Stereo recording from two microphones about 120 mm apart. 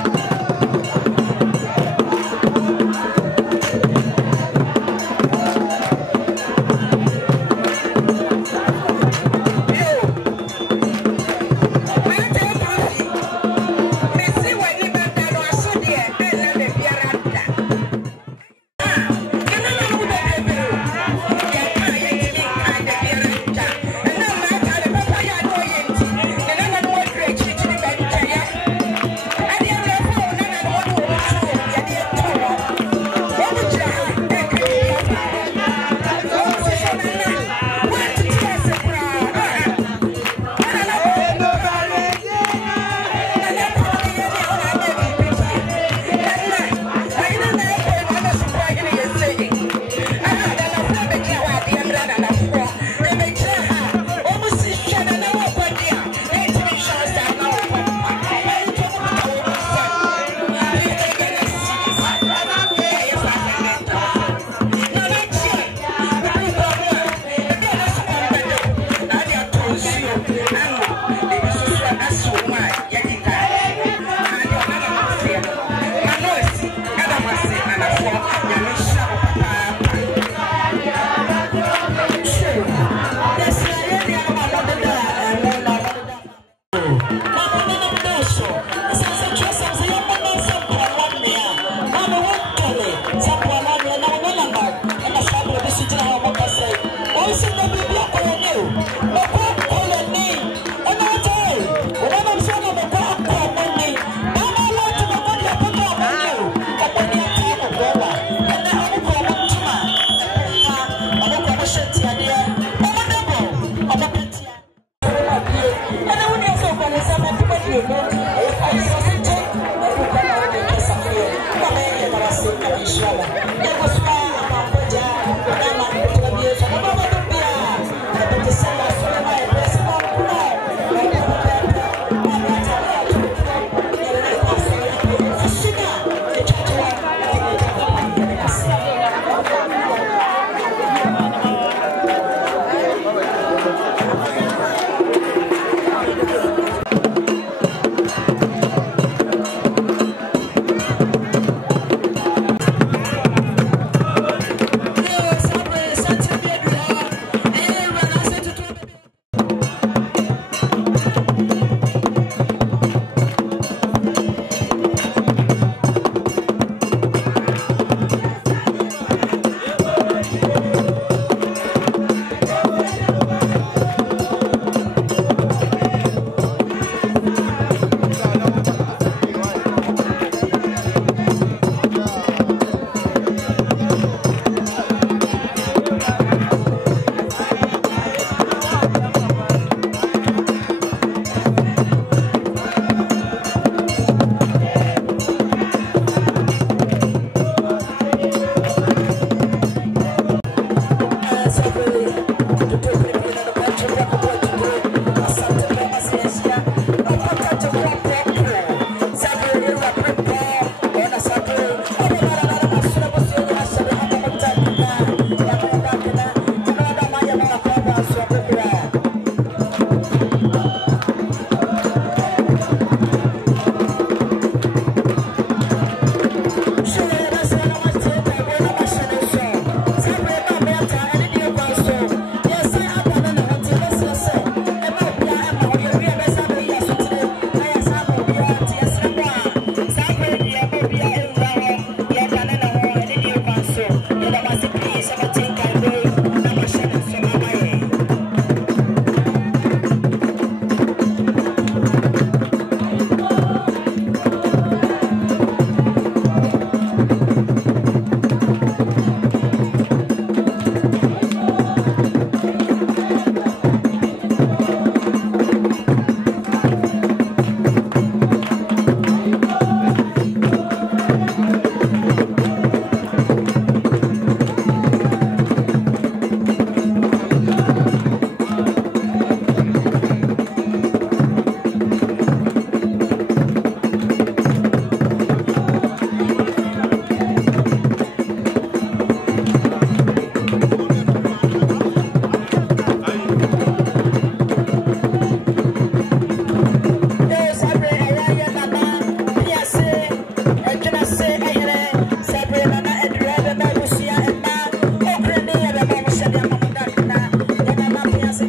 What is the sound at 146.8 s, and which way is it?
Music, 45° right (ahead or behind).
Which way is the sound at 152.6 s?
10° right (ahead or behind).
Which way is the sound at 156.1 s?
45° right (ahead or behind).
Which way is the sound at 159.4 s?
30° right (ahead or behind).